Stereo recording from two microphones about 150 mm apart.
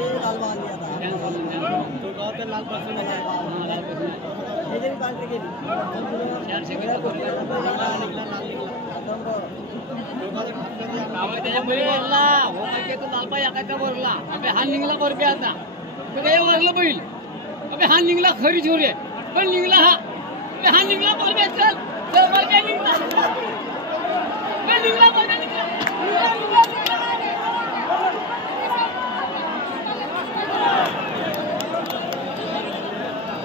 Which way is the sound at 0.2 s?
55° left (ahead or behind).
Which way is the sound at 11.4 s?
65° right (ahead or behind).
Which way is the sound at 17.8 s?
75° right (ahead or behind).